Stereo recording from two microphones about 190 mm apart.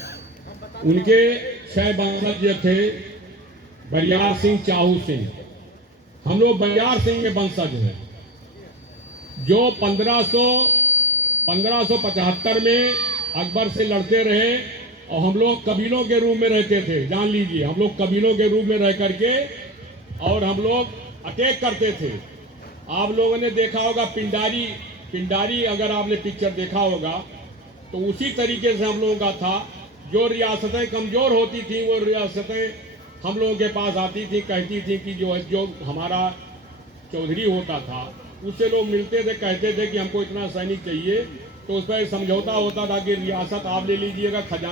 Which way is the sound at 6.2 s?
55° right (ahead or behind).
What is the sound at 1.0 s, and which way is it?
A man's voice, 55° right (ahead or behind).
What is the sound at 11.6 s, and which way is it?
A man's voice, 65° right (ahead or behind).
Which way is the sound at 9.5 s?
50° right (ahead or behind).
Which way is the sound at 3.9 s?
55° right (ahead or behind).